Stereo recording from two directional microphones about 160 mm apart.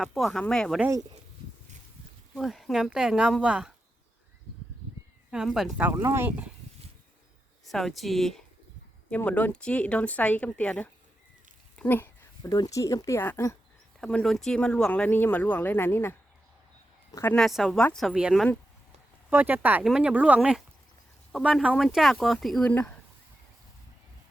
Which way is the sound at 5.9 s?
20° right (ahead or behind).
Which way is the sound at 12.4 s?
20° left (ahead or behind).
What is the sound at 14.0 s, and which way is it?
A woman's voice, 5° left (ahead or behind).